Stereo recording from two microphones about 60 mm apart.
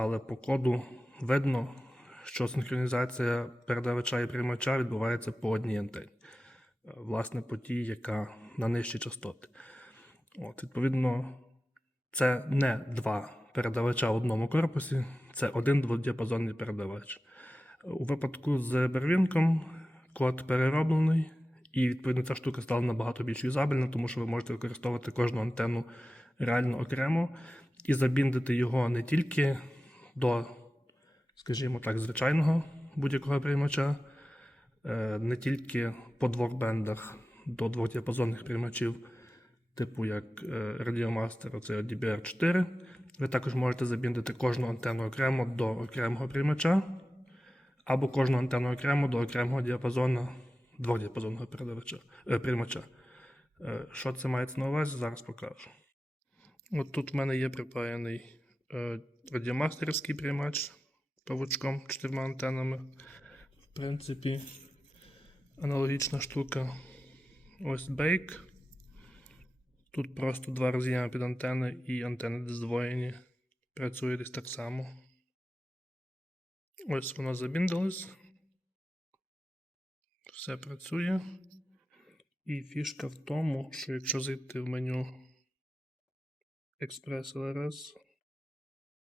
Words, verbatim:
Але по коду видно, що синхронізація передавача і приймача відбувається по одній антені. Власне, по тій, яка на нижчі частоти. От, відповідно, це не два передавача в одному корпусі, це один дводіапазонний передавач. У випадку з Бервінком код перероблений, і, відповідно, ця штука стала набагато більш юзабельна, тому що ви можете використовувати кожну антенну реально окремо і забіндити його не тільки до, скажімо так, звичайного будь-якого приймача, не тільки по двох бендах до двохдіапазонних приймачів, типу як Radiomaster, оце ді бі ар чотири. Ви також можете забіндити кожну антенну окремо до окремого приймача, або кожну антенну окремо до окремого діапазону двохдіапазонного передавача, е, приймача. Е, що це мається на увазі, зараз покажу. От тут в мене є припаяний е, радіомастерівський приймач павучком, чотирма антеннами. В принципі, аналогічна штука. Ось бейк. Тут просто два роз'єми під антени і антени здвоєні. Працює десь так само. Ось воно забіндилось. Все працює. І фішка в тому, що якщо зайти в меню Express ел ар ес,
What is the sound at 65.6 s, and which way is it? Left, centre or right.
Speech, left.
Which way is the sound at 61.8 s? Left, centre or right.
Left.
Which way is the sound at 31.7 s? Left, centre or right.
Left.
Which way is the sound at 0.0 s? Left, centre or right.
Centre.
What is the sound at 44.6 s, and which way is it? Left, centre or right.
A man's voice, centre.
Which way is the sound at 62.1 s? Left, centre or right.
Left.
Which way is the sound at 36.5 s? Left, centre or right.
Left.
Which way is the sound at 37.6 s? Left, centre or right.
Centre.